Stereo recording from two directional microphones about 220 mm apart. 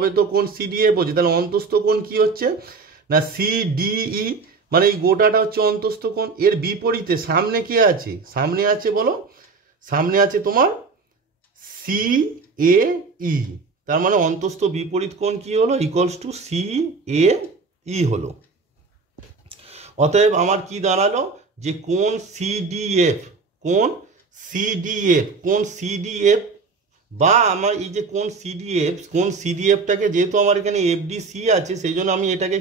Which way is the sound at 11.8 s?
40° right (ahead or behind).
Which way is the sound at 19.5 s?
25° right (ahead or behind).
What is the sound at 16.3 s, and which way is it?
Speech, 30° right (ahead or behind).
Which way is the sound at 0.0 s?
45° right (ahead or behind).